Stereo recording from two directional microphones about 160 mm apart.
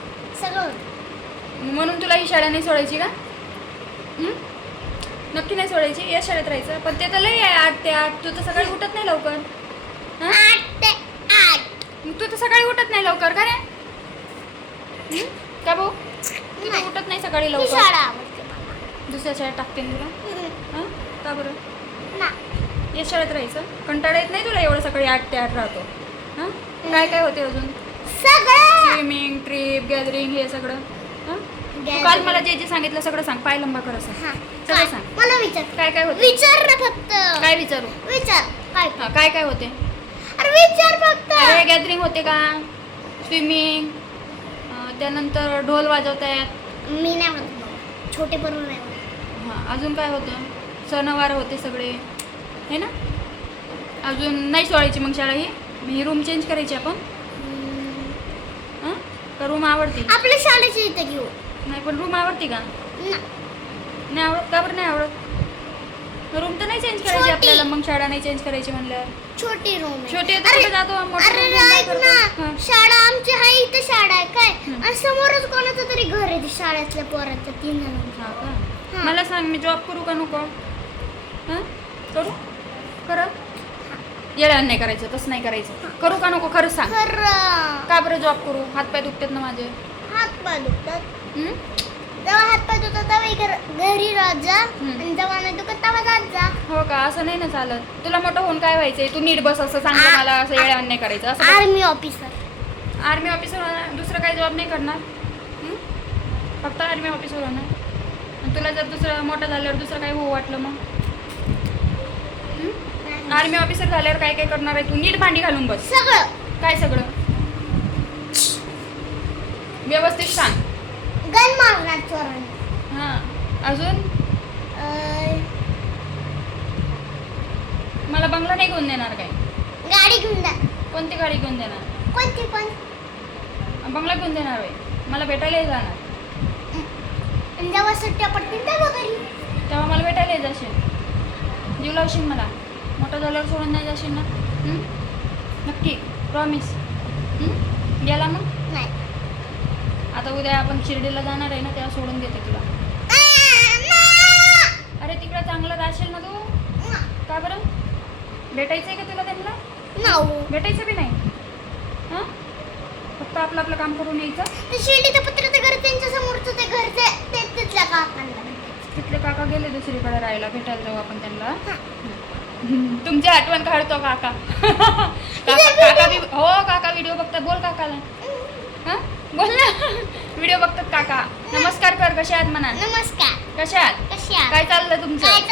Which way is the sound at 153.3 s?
50° right (ahead or behind).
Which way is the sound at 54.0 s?
Centre (ahead or behind).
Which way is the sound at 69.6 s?
20° right (ahead or behind).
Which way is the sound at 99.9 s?
10° right (ahead or behind).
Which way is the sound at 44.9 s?
Centre (ahead or behind).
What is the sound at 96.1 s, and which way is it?
A woman's voice, 15° right (ahead or behind).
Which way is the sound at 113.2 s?
Centre (ahead or behind).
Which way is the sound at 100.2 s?
5° left (ahead or behind).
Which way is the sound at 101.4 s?
10° right (ahead or behind).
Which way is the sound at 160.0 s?
35° right (ahead or behind).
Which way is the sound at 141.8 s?
Centre (ahead or behind).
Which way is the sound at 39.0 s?
Centre (ahead or behind).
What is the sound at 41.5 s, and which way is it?
A woman's voice, centre (ahead or behind).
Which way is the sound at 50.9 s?
5° right (ahead or behind).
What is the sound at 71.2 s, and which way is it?
A child's voice, 20° right (ahead or behind).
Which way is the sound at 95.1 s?
Centre (ahead or behind).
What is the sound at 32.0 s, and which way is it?
A woman's voice, centre (ahead or behind).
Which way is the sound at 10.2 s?
15° right (ahead or behind).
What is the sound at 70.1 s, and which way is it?
A woman's voice, centre (ahead or behind).